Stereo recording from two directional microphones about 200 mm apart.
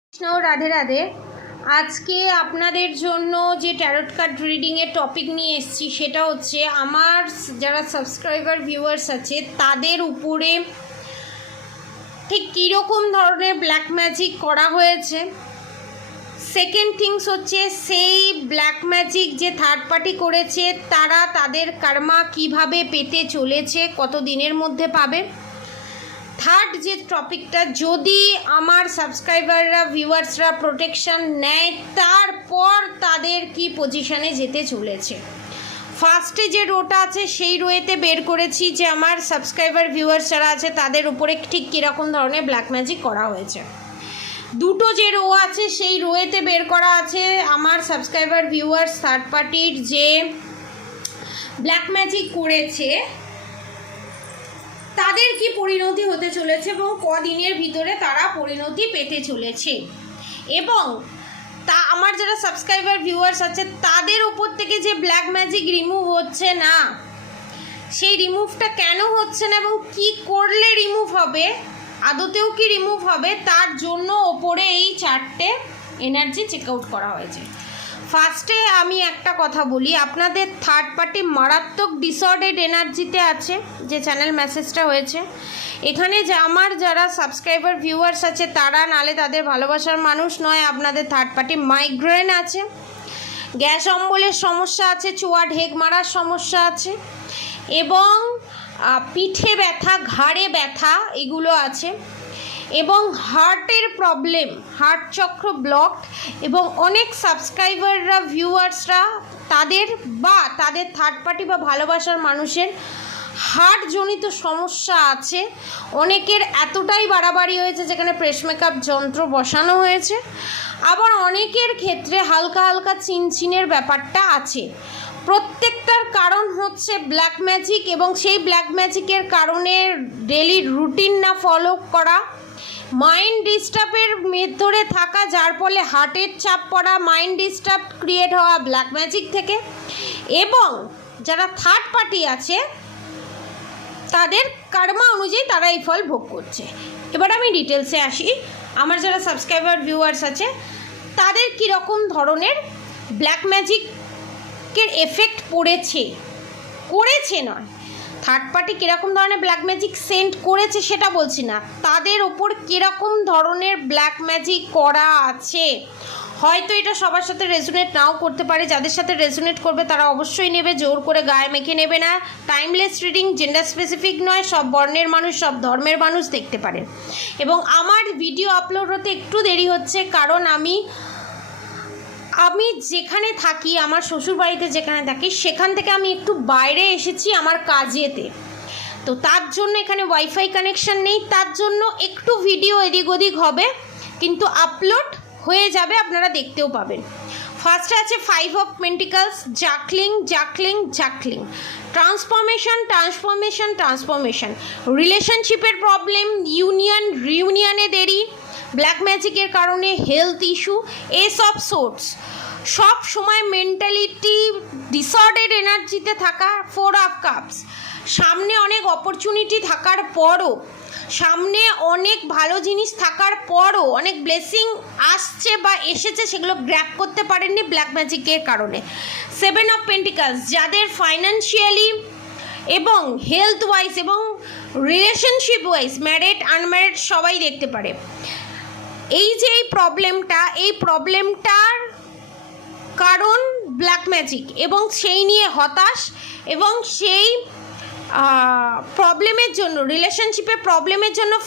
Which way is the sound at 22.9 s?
35° left (ahead or behind).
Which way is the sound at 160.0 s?
30° left (ahead or behind).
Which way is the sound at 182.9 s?
35° left (ahead or behind).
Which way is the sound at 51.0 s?
25° left (ahead or behind).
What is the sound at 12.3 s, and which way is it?
A woman's voice, 30° left (ahead or behind).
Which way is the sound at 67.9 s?
40° left (ahead or behind).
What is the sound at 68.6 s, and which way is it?
A woman's voice, 40° left (ahead or behind).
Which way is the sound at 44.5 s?
30° left (ahead or behind).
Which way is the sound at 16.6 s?
35° left (ahead or behind).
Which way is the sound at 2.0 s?
20° left (ahead or behind).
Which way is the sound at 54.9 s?
45° left (ahead or behind).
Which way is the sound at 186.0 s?
25° left (ahead or behind).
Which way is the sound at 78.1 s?
35° left (ahead or behind).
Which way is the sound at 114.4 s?
25° left (ahead or behind).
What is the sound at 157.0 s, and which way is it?
A woman's voice, 35° left (ahead or behind).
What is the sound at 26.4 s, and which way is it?
A woman's voice, 40° left (ahead or behind).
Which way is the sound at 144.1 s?
35° left (ahead or behind).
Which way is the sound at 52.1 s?
35° left (ahead or behind).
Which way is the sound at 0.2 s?
20° left (ahead or behind).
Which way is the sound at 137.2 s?
25° left (ahead or behind).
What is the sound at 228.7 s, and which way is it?
A woman's voice, 40° left (ahead or behind).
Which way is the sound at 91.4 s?
40° left (ahead or behind).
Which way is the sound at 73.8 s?
25° left (ahead or behind).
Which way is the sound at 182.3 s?
40° left (ahead or behind).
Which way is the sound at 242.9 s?
45° left (ahead or behind).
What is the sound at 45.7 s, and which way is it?
Speech, 20° left (ahead or behind).